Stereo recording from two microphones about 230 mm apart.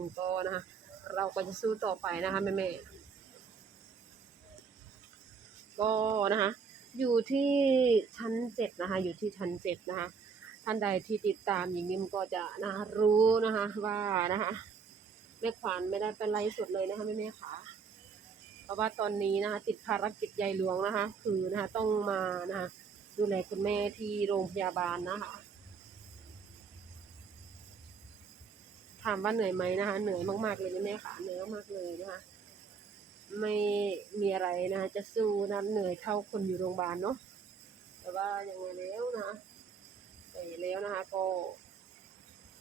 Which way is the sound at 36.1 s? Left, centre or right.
Centre.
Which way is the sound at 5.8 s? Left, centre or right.
Centre.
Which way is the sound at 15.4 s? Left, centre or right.
Centre.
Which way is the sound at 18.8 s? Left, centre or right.
Centre.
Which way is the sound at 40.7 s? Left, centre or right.
Centre.